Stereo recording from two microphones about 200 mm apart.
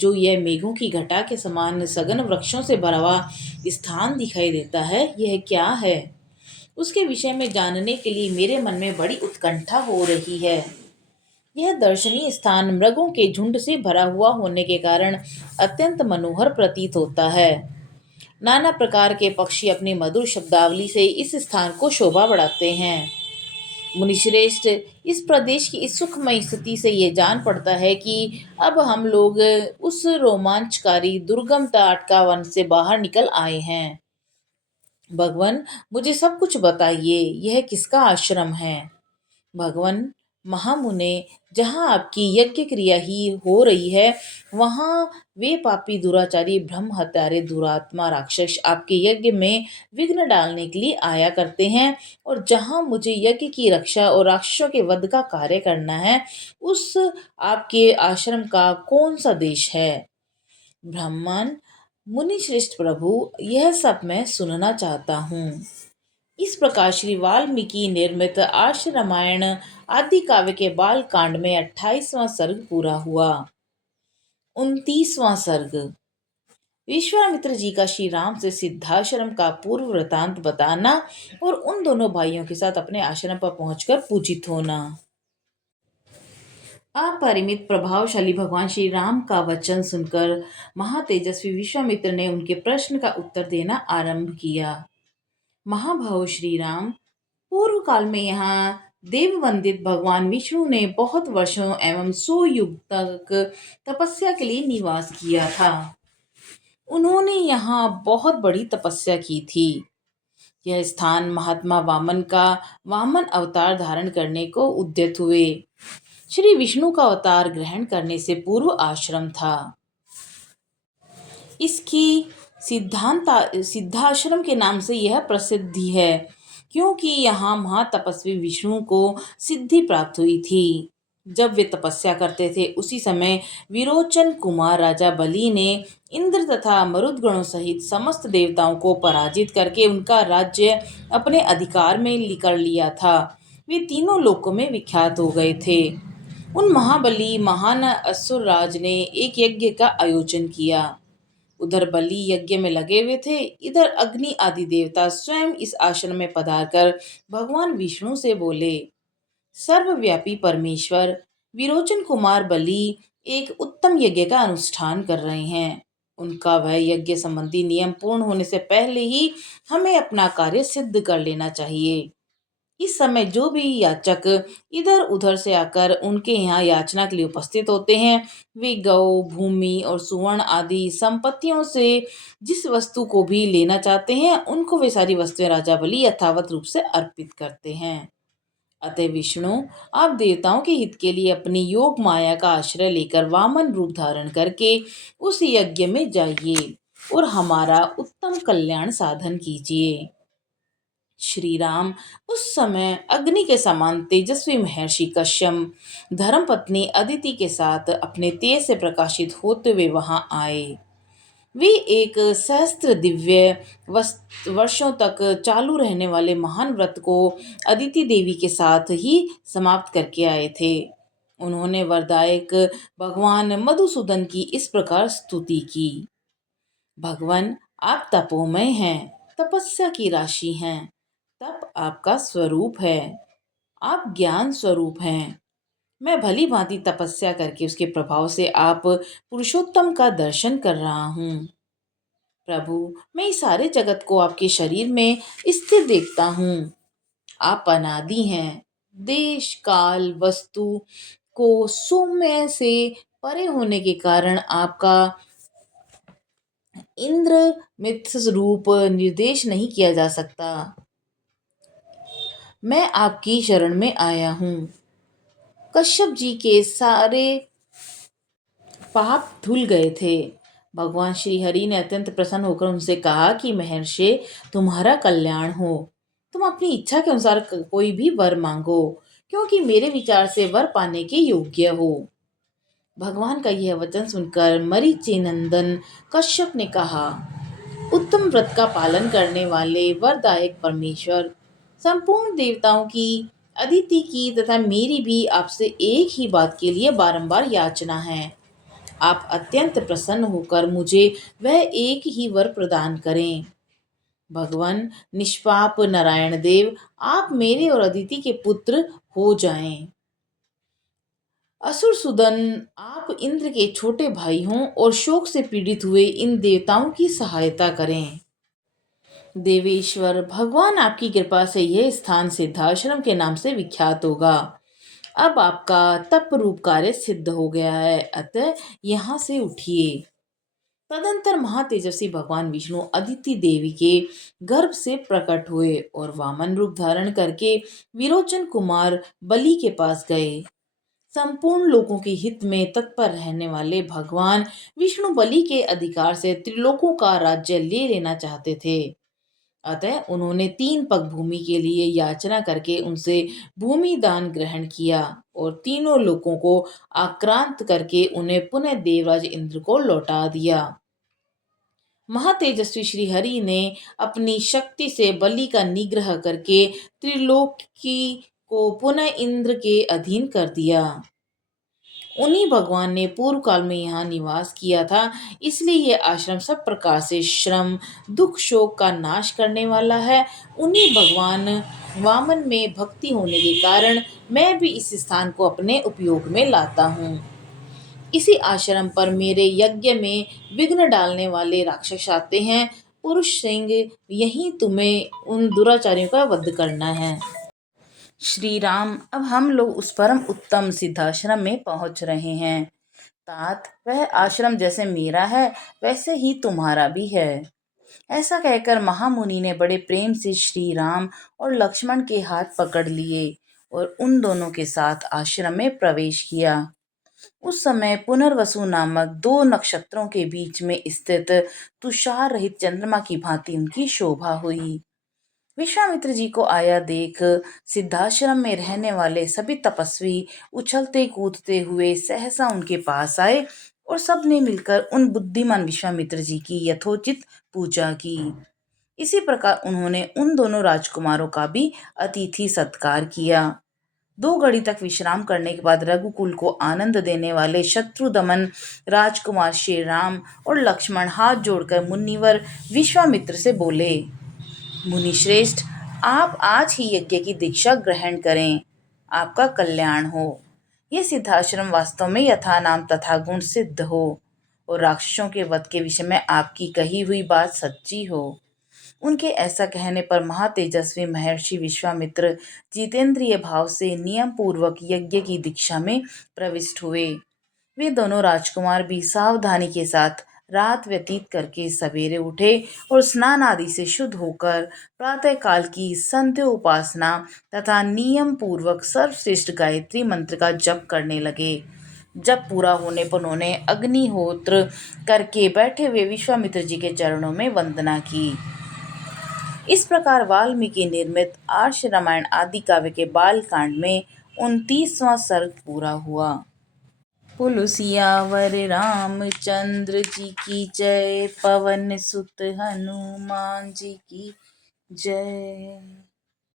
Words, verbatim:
जो यह मेघों की घटा के समान सघन वृक्षों से भरा हुआ स्थान दिखाई देता है, यह क्या है? उसके विषय में जानने के लिए मेरे मन में बड़ी उत्कंठा हो रही है। यह दर्शनीय स्थान मृगों के झुंड से भरा हुआ होने के कारण अत्यंत मनोहर प्रतीत होता है। नाना प्रकार के पक्षी अपनी मधुर शब्दावली से इस स्थान को शोभा बढ़ाते हैं। मुनिश्रेष्ठ, इस प्रदेश की इस सुखमय स्थिति से ये जान पड़ता है कि अब हम लोग उस रोमांचकारी दुर्गम ताटका वन से बाहर निकल आए हैं। भगवान, मुझे सब कुछ बताइए, यह किसका आश्रम है? भगवान, महामुने, जहाँ आपकी यज्ञ क्रिया ही हो रही है, वहाँ वे पापी दुराचारी ब्रह्म हत्यारे दुरात्मा राक्षस आपके यज्ञ में विघ्न डालने के लिए आया करते हैं, और जहाँ मुझे यज्ञ की रक्षा और राक्षसों के वध का कार्य करना है, उस आपके आश्रम का कौन सा देश है? ब्राह्मण, मुनि श्रेष्ठ प्रभु, यह सब मैं सुनना चाहता हूँ। इस प्रकार श्री वाल्मीकि निर्मित आर्ष रामायण आदि काव्य के बाल कांड में अट्ठाईसवां सर्ग पूरा हुआ। उनतीसवां सर्ग। विश्वामित्र जी का श्री राम से सिद्धाश्रम का पूर्व वृतांत बताना और उन दोनों भाइयों के साथ अपने आश्रम पर पहुंचकर पूजित होना। अपरिमित प्रभावशाली भगवान श्री राम का वचन सुनकर महातेजस्वी विश्वामित्र ने उनके प्रश्न का उत्तर देना आरंभ किया। महाभाव श्री राम, पूर्व काल में यहाँ देव वंदित भगवान विष्णु ने बहुत वर्षों एवं सौ युग तक तपस्या के लिए निवास किया था। उन्होंने यहाँ बहुत बड़ी तपस्या की थी। यह स्थान महात्मा वामन का वामन अवतार धारण करने को उद्यत हुए श्री विष्णु का अवतार ग्रहण करने से पूर्व आश्रम था। इसकी सिद्धांता सिद्धाश्रम के नाम से यह प्रसिद्धि है, क्योंकि यहाँ महातपस्वी विष्णु को सिद्धि प्राप्त हुई थी। जब वे तपस्या करते थे, उसी समय विरोचन कुमार राजा बलि ने इंद्र तथा मरुदगणों सहित समस्त देवताओं को पराजित करके उनका राज्य अपने अधिकार में कर लिया था। वे तीनों लोकों में विख्यात हो गए थे। उन महाबली महान असुर राज ने एक यज्ञ का आयोजन किया। उधर बलि यज्ञ में लगे हुए थे, इधर अग्नि आदि देवता स्वयं इस आश्रम में पधारकर भगवान विष्णु से बोले, सर्वव्यापी परमेश्वर, विरोचन कुमार बलि एक उत्तम यज्ञ का अनुष्ठान कर रहे हैं। उनका वह यज्ञ संबंधी नियम पूर्ण होने से पहले ही हमें अपना कार्य सिद्ध कर लेना चाहिए। इस समय जो भी याचक इधर उधर से आकर उनके यहाँ याचना के लिए उपस्थित होते हैं, वे गौ, भूमि और सुवर्ण आदि संपत्तियों से जिस वस्तु को भी लेना चाहते हैं, उनको वे सारी वस्तुएं राजा बलि यथावत रूप से अर्पित करते हैं। अतः विष्णु, आप देवताओं के हित के लिए अपनी योग माया का आश्रय लेकर वामन रूप धारण करके उस यज्ञ में जाइए और हमारा उत्तम कल्याण साधन कीजिए। श्री राम उस समय अग्नि के समान तेजस्वी महर्षि कश्यप धर्मपत्नी अदिति के साथ अपने तेज से प्रकाशित होते हुए वहां आए। वे एक सहस्त्र दिव्य वर्षों तक चालू रहने वाले महान व्रत को अदिति देवी के साथ ही समाप्त करके आए थे। उन्होंने वरदायक भगवान मधुसूदन की इस प्रकार स्तुति की। भगवान, आप तपोमय हैं, तपस्या की राशि हैं, तप आपका स्वरूप है, आप ज्ञान स्वरूप हैं। मैं भली भांति तपस्या करके उसके प्रभाव से आप पुरुषोत्तम का दर्शन कर रहा हूँ। प्रभु, मैं इस सारे जगत को आपके शरीर में स्थिर देखता हूँ। आप अनादि हैं, देश काल वस्तु को सौम्य से परे होने के कारण आपका इंद्र मिथ्य रूप निर्देश नहीं किया जा सकता। मैं आपकी शरण में आया हूँ। कश्यप जी के सारे पाप धुल गए थे। भगवान श्री हरि ने अत्यंत प्रसन्न होकर उनसे कहा कि महर्षि, तुम्हारा कल्याण हो। तुम अपनी इच्छा के अनुसार कोई भी वर मांगो, क्योंकि मेरे विचार से वर पाने के योग्य हो। भगवान का यह वचन सुनकर मरीचि नंदन कश्यप ने कहा, उत्तम व्रत का पालन करने वाले वरदायक परमेश्वर, संपूर्ण देवताओं की, अदिति की तथा मेरी भी आपसे एक ही बात के लिए बारंबार याचना है। आप अत्यंत प्रसन्न होकर मुझे वह एक ही वर प्रदान करें। भगवान निष्पाप नारायण देव, आप मेरे और अदिति के पुत्र हो जाएं। असुरसुदन, आप इंद्र के छोटे भाई हों और शोक से पीड़ित हुए इन देवताओं की सहायता करें। देवेश्वर भगवान, आपकी कृपा से यह स्थान सिद्धाश्रम के नाम से विख्यात होगा। अब आपका तप रूप कार्य सिद्ध हो गया है, अतः यहाँ से उठिए। तदंतर महातेजस्वी भगवान विष्णु अदिति देवी के गर्भ से प्रकट हुए और वामन रूप धारण करके विरोचन कुमार बलि के पास गए। संपूर्ण लोगों के हित में तत्पर रहने वाले भगवान विष्णु बलि के अधिकार से त्रिलोकों का राज्य ले लेना चाहते थे। अतः उन्होंने तीन पग भूमि के लिए याचना करके उनसे भूमि दान ग्रहण किया और तीनों लोगों को आक्रांत करके उन्हें पुनः देवराज इंद्र को लौटा दिया। महातेजस्वी श्री हरि ने अपनी शक्ति से बलि का निग्रह करके त्रिलोकी को पुनः इंद्र के अधीन कर दिया। उन्हीं भगवान ने पूर्व काल में यहाँ निवास किया था, इसलिए यह आश्रम सब प्रकार से श्रम, दुख, शोक का नाश करने वाला है। उन्हीं भगवान वामन में भक्ति होने के कारण मैं भी इस स्थान को अपने उपयोग में लाता हूँ। इसी आश्रम पर मेरे यज्ञ में विघ्न डालने वाले राक्षस आते हैं। पुरुष सिंह, यहीं तुम्हें उन दुराचारियों का वध करना है। श्री राम, अब हम लोग उस परम उत्तम सिद्धाश्रम में पहुंच रहे हैं। तात, वह आश्रम जैसे मेरा है वैसे ही तुम्हारा भी है। ऐसा कहकर महामुनि ने बड़े प्रेम से श्री राम और लक्ष्मण के हाथ पकड़ लिए और उन दोनों के साथ आश्रम में प्रवेश किया। उस समय पुनर्वसु नामक दो नक्षत्रों के बीच में स्थित तुषार रहित चंद्रमा की भांति उनकी शोभा हुई। विश्वामित्र जी को आया देख सिद्धाश्रम में रहने वाले सभी तपस्वी उछलते कूदते हुए सहसा उनके पास आए और सब ने मिलकर उन बुद्धिमान विश्वामित्र जी की यथोचित पूजा की। इसी प्रकार उन्होंने उन दोनों राजकुमारों का भी अतिथि सत्कार किया। दो घड़ी तक विश्राम करने के बाद रघुकुल को आनंद देने वाले शत्रुदमन राजकुमार श्री राम और लक्ष्मण हाथ जोड़कर मुनिवर विश्वामित्र से बोले, मुनिश्रेष्ठ, आप आज ही यज्ञ की दीक्षा ग्रहण करें, आपका कल्याण हो। यह सिद्धाश्रम वास्तव में यथा नाम तथा गुण सिद्ध हो और राक्षसों के वध के विषय में आपकी कही हुई बात सच्ची हो। उनके ऐसा कहने पर महातेजस्वी महर्षि विश्वामित्र जितेंद्रिय भाव से नियम पूर्वक यज्ञ की दीक्षा में प्रविष्ट हुए। वे दोनों राजकुमार भी सावधानी के साथ रात व्यतीत करके सवेरे उठे और स्नान आदि से शुद्ध होकर प्रातः काल की संध्या उपासना तथा नियम पूर्वक सर्वश्रेष्ठ गायत्री मंत्र का जप करने लगे। जप पूरा होने पर उन्होंने अग्निहोत्र करके बैठे हुए विश्वामित्र जी के चरणों में वंदना की। इस प्रकार वाल्मीकि निर्मित आर्ष रामायण आदि काव्य के बाल कांड में उनतीसवां सर्ग पूरा हुआ। बोलो सियावर रामचंद्र जी की जय, पवन सुत हनुमान जी की जय।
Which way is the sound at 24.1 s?
25° left (ahead or behind).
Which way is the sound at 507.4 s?
15° left (ahead or behind).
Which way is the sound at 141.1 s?
30° left (ahead or behind).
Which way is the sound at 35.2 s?
25° left (ahead or behind).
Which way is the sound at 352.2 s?
30° left (ahead or behind).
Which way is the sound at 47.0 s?
25° left (ahead or behind).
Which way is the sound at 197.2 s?
25° left (ahead or behind).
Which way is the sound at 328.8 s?
25° left (ahead or behind).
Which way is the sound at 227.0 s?
30° left (ahead or behind).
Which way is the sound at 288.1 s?
25° left (ahead or behind).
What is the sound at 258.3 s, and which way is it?
Speech, 25° left (ahead or behind).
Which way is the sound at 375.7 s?
30° left (ahead or behind).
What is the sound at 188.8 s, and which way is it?
Speech, 30° left (ahead or behind).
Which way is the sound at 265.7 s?
20° left (ahead or behind).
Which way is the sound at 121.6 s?
30° left (ahead or behind).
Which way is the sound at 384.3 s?
30° left (ahead or behind).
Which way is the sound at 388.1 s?
25° left (ahead or behind).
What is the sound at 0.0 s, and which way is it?
A woman's voice, 25° left (ahead or behind).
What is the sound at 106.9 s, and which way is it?
A woman's voice, 20° left (ahead or behind).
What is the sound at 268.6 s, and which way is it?
Speech, 25° left (ahead or behind).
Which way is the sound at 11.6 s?
30° left (ahead or behind).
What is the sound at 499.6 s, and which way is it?
A woman's voice, 10° left (ahead or behind).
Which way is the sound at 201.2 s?
30° left (ahead or behind).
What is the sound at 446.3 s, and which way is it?
Speech, 10° left (ahead or behind).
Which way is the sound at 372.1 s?
25° left (ahead or behind).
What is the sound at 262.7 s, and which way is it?
Speech, 20° left (ahead or behind).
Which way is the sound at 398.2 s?
5° left (ahead or behind).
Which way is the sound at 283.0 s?
25° left (ahead or behind).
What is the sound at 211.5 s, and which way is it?
Speech, 30° left (ahead or behind).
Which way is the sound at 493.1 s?
5° left (ahead or behind).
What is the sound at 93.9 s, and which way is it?
A woman's voice, 25° left (ahead or behind).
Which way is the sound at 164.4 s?
30° left (ahead or behind).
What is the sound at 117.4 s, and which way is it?
Speech, 25° left (ahead or behind).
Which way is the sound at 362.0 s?
25° left (ahead or behind).